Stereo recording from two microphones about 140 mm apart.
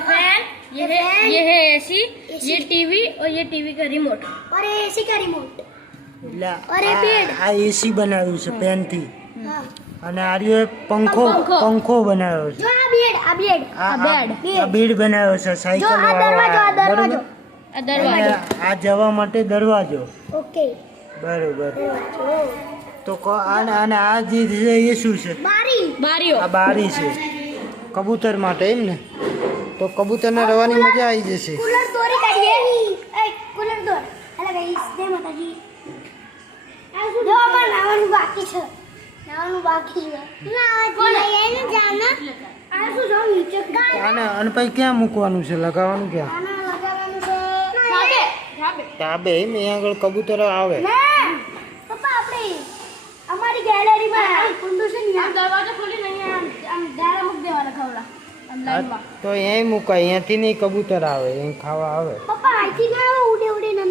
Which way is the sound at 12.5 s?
55° left (ahead or behind).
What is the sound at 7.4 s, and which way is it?
Speech, 20° right (ahead or behind).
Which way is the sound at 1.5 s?
90° left.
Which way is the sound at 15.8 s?
15° right (ahead or behind).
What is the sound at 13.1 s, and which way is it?
Speech, 25° left (ahead or behind).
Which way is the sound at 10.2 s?
10° right (ahead or behind).